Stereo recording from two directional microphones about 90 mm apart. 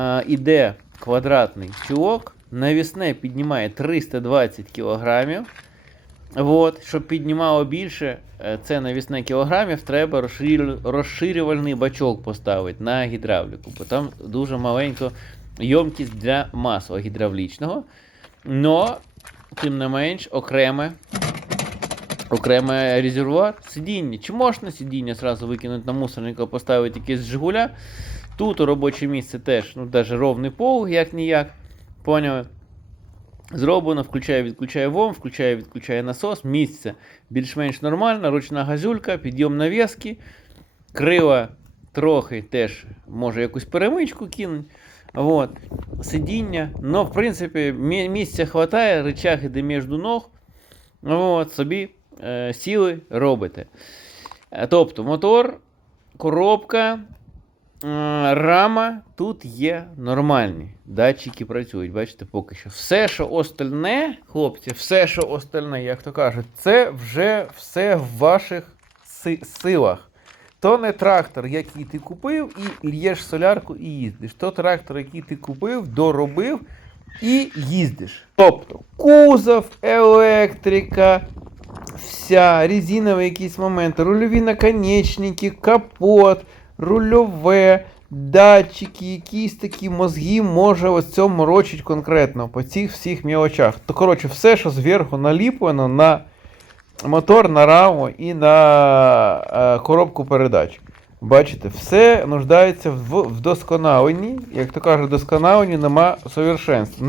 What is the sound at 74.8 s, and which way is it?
Speech, 25° right (ahead or behind).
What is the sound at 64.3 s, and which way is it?
Speech, 10° right (ahead or behind).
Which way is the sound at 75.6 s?
5° right (ahead or behind).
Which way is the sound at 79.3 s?
5° right (ahead or behind).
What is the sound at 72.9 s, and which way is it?
Speech, 40° left (ahead or behind).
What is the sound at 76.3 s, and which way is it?
Speech, 25° right (ahead or behind).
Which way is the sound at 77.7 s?
40° right (ahead or behind).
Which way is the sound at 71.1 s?
35° left (ahead or behind).